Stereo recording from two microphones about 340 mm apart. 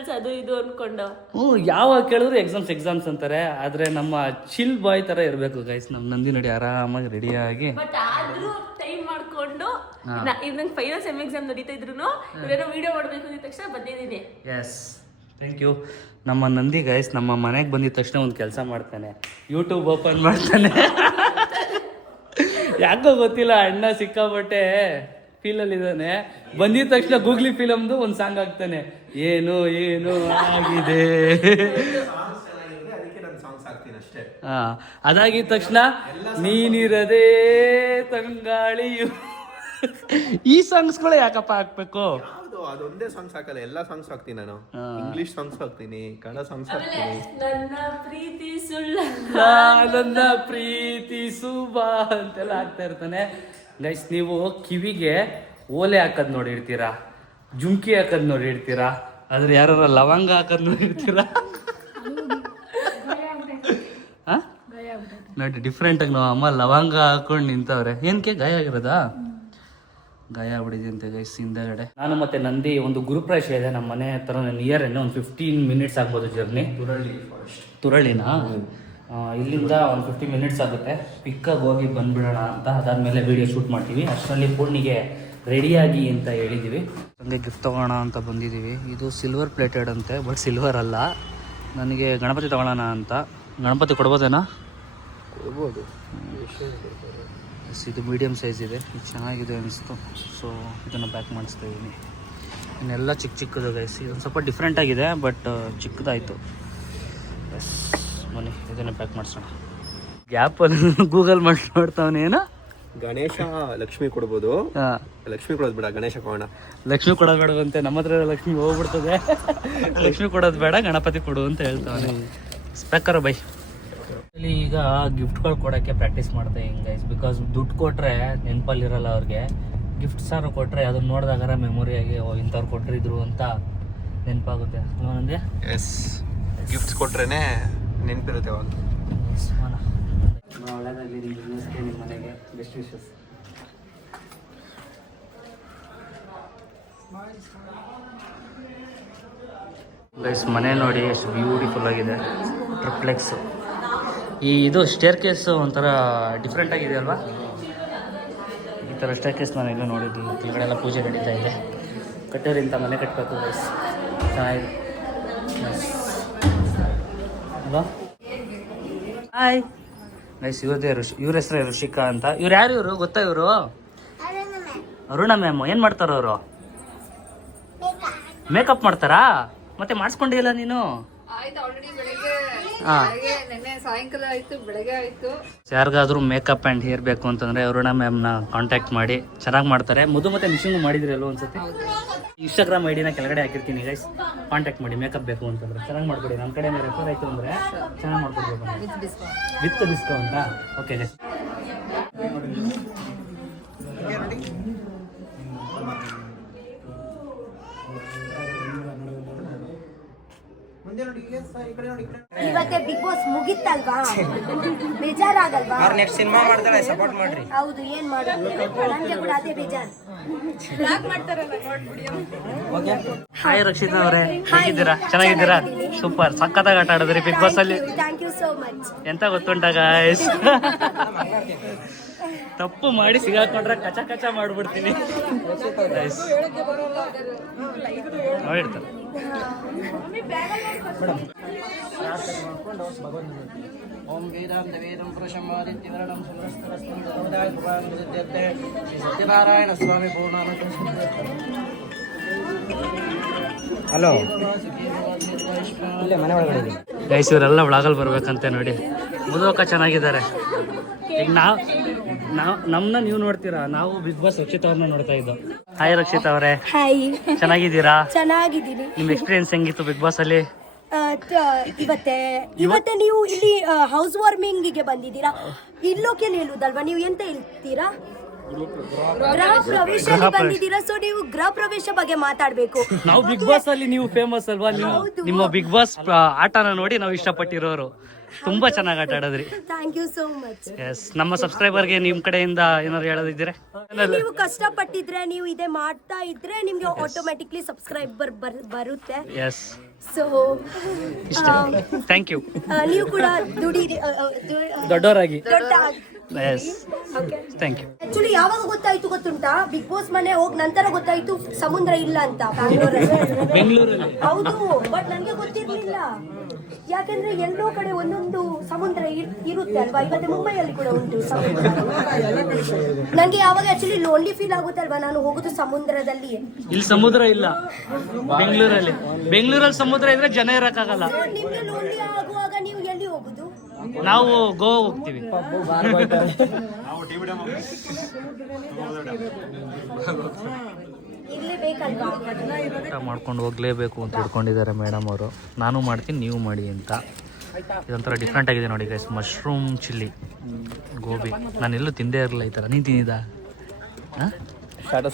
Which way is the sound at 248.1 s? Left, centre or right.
Right.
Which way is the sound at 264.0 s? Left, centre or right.
Centre.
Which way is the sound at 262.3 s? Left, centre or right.
Right.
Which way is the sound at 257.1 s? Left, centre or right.
Centre.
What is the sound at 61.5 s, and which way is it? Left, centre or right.
Chuckle, centre.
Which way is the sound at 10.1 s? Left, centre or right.
Centre.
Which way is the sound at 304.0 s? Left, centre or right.
Centre.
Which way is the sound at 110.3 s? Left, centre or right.
Centre.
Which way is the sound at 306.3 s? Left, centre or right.
Centre.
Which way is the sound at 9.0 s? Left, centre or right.
Centre.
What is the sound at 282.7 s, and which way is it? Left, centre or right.
Speech, right.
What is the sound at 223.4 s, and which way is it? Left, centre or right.
A woman's voice, centre.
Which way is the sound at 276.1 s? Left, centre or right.
Centre.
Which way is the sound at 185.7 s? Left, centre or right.
Centre.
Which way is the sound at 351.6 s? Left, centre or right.
Centre.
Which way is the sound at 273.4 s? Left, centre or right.
Centre.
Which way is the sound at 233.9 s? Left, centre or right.
Centre.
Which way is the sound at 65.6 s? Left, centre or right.
Centre.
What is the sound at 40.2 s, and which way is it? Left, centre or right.
A man's voice, centre.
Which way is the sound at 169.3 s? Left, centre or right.
Centre.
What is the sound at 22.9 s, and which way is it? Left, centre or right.
Speech, centre.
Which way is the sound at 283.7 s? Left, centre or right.
Centre.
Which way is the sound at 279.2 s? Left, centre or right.
Right.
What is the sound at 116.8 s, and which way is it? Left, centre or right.
Speech, centre.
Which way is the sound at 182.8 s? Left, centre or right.
Centre.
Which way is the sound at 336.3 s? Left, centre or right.
Centre.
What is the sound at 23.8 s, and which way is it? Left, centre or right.
A man's voice, centre.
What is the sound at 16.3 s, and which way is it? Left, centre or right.
A man's voice, centre.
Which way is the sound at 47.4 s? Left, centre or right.
Centre.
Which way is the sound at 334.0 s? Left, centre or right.
Centre.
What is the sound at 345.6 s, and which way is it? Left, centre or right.
Speech, centre.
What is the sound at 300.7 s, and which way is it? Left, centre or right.
Speech, centre.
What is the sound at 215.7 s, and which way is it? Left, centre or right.
Speech, right.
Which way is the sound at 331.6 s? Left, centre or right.
Centre.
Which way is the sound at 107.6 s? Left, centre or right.
Centre.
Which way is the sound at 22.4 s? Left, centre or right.
Centre.